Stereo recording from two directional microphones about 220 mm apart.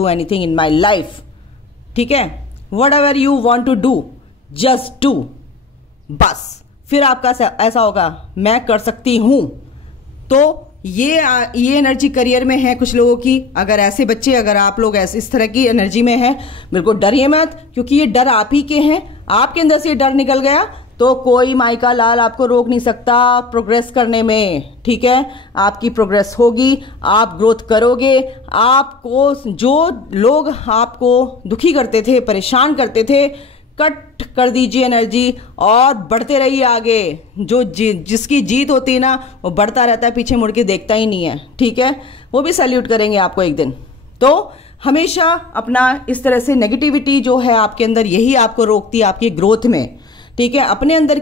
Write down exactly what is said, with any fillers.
do anything in my life. ठीक है, whatever you want to do, just do. बस फिर आपका ऐसा होगा, मैं कर सकती हूं. तो ये ये एनर्जी करियर में है कुछ लोगों की. अगर ऐसे बच्चे, अगर आप लोग ऐसे इस तरह की एनर्जी में हैं, बिल्कुल डरिए मत, क्योंकि ये डर आप ही के हैं. आपके अंदर से डर निकल गया तो कोई माई का लाल आपको रोक नहीं सकता प्रोग्रेस करने में. ठीक है, आपकी प्रोग्रेस होगी, आप ग्रोथ करोगे. आपको जो लोग आपको दुखी करते थे, परेशान करते थे, कट कर दीजिए एनर्जी और बढ़ते रहिए आगे. जो जी, जिसकी जीत होती है ना, वो बढ़ता रहता है, पीछे मुड़ के देखता ही नहीं है. ठीक है, वो भी सैल्यूट करेंगे आपको एक दिन. तो हमेशा अपना इस तरह से नेगेटिविटी जो है आपके अंदर, यही आपको रोकती है आपकी ग्रोथ में. ठीक है, अपने अंदर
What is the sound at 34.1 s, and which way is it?
Speech, 25° left (ahead or behind).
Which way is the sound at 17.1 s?
25° left (ahead or behind).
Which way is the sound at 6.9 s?
30° left (ahead or behind).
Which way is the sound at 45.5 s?
5° left (ahead or behind).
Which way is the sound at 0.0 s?
25° left (ahead or behind).